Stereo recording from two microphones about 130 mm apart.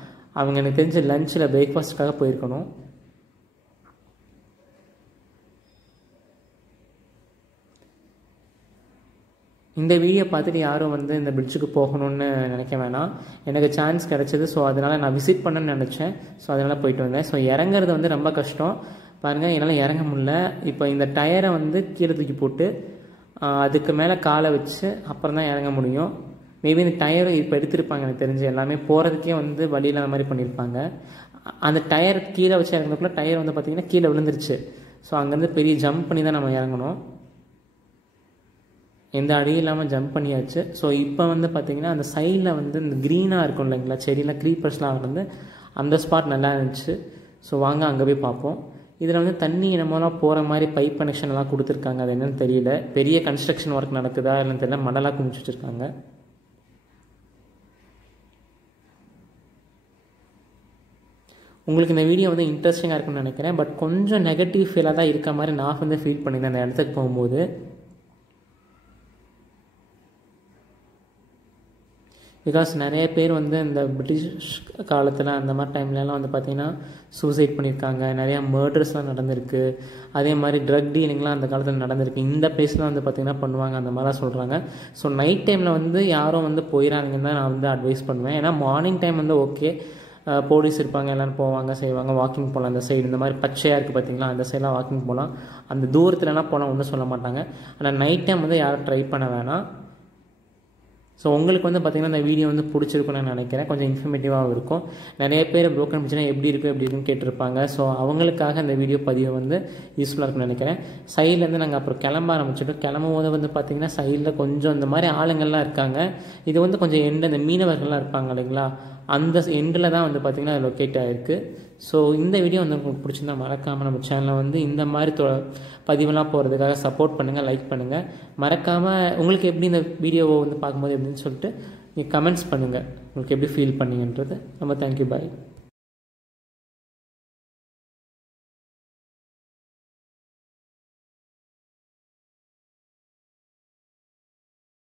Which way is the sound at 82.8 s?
30° right (ahead or behind).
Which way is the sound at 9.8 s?
25° right (ahead or behind).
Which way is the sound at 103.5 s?
25° right (ahead or behind).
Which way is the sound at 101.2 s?
30° right (ahead or behind).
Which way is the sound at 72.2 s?
30° right (ahead or behind).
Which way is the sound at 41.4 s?
30° right (ahead or behind).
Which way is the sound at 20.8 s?
25° right (ahead or behind).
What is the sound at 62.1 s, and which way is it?
Speech, 30° right (ahead or behind).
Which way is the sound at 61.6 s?
30° right (ahead or behind).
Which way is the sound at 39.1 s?
30° right (ahead or behind).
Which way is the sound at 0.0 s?
30° right (ahead or behind).